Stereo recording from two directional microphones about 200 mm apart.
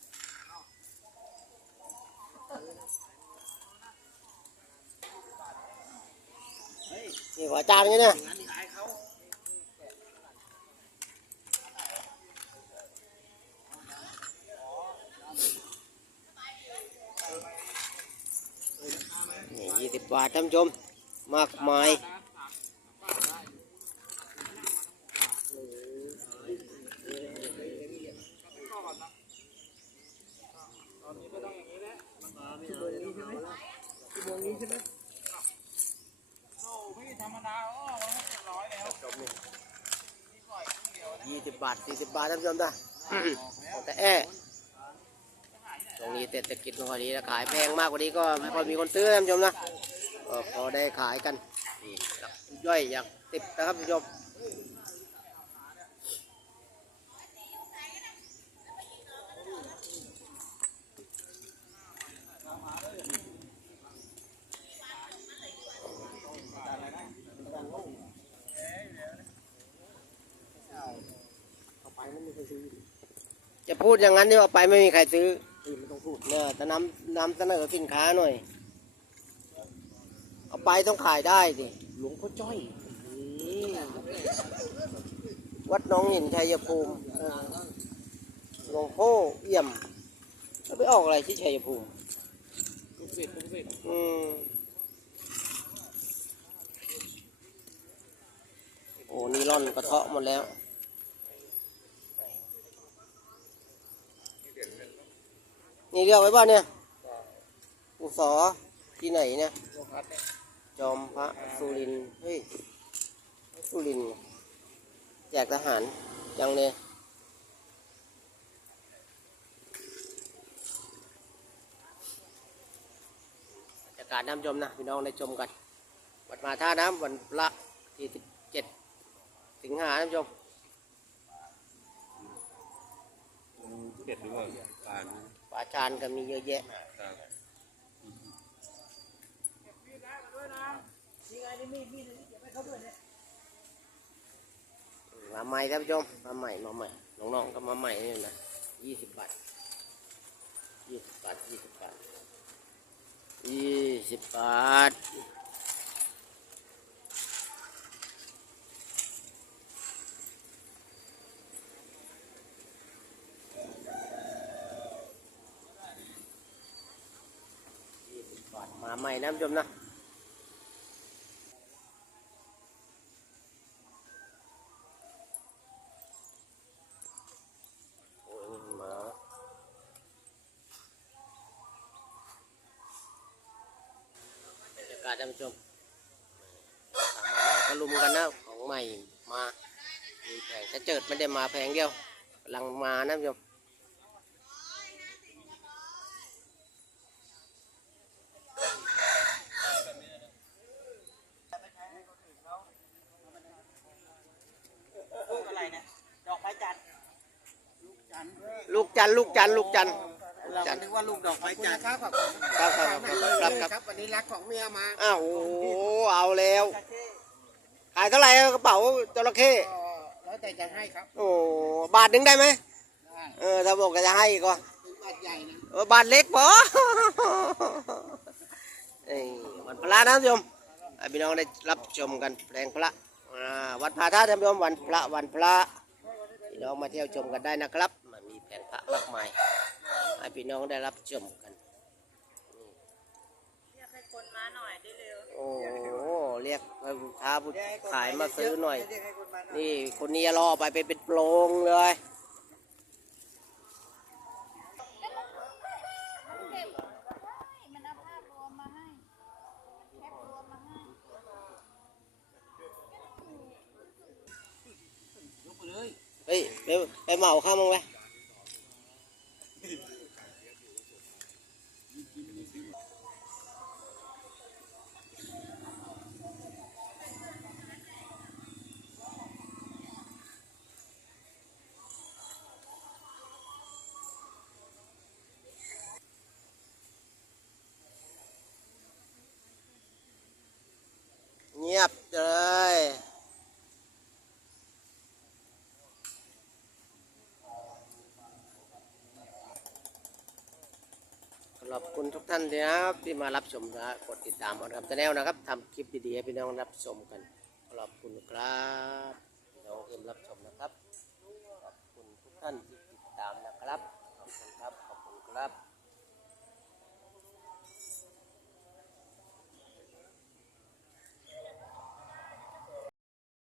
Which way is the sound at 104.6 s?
60° left (ahead or behind).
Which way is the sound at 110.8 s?
20° left (ahead or behind).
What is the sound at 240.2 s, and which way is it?
A man's voice, centre (ahead or behind).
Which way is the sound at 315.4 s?
10° right (ahead or behind).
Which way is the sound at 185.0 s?
5° left (ahead or behind).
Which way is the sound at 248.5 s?
10° left (ahead or behind).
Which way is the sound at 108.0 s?
20° left (ahead or behind).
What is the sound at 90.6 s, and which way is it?
Speech, 30° left (ahead or behind).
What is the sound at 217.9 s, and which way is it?
Speech, 5° left (ahead or behind).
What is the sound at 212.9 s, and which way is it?
Speech, 10° right (ahead or behind).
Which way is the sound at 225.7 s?
5° left (ahead or behind).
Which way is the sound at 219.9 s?
20° right (ahead or behind).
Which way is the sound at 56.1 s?
25° left (ahead or behind).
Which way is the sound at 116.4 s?
25° left (ahead or behind).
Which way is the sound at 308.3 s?
50° right (ahead or behind).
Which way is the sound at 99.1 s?
35° left (ahead or behind).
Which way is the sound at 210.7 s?
55° left (ahead or behind).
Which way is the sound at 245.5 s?
5° right (ahead or behind).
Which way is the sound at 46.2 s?
10° left (ahead or behind).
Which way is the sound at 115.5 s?
25° left (ahead or behind).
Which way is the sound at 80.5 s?
20° left (ahead or behind).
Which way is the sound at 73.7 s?
60° left (ahead or behind).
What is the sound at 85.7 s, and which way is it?
Speech, 15° left (ahead or behind).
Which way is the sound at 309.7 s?
25° right (ahead or behind).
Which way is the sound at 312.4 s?
15° right (ahead or behind).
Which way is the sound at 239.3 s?
35° left (ahead or behind).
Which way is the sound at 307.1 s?
20° right (ahead or behind).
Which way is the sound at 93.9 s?
40° left (ahead or behind).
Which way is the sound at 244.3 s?
5° left (ahead or behind).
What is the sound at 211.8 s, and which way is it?
Speech, 15° right (ahead or behind).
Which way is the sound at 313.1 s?
10° right (ahead or behind).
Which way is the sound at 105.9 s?
30° left (ahead or behind).